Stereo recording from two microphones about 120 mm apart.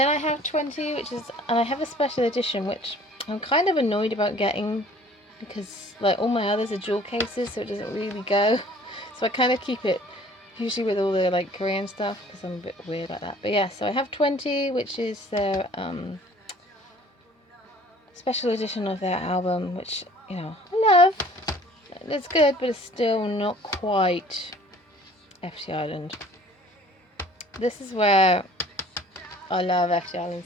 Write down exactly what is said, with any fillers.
Then I have twenty, which is, and I have a special edition, which I'm kind of annoyed about getting because like all my others are jewel cases, so it doesn't really go. So I kind of keep it usually with all the like Korean stuff because I'm a bit weird like that. But yeah, so I have twenty, which is their um, special edition of their album, which, you know, I love. It's good, but it's still not quite F T Island. This is where I love F T Island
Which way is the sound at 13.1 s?
40° left (ahead or behind).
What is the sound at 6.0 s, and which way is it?
Speech, 45° left (ahead or behind).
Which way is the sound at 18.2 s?
65° left (ahead or behind).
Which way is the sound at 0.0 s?
70° left (ahead or behind).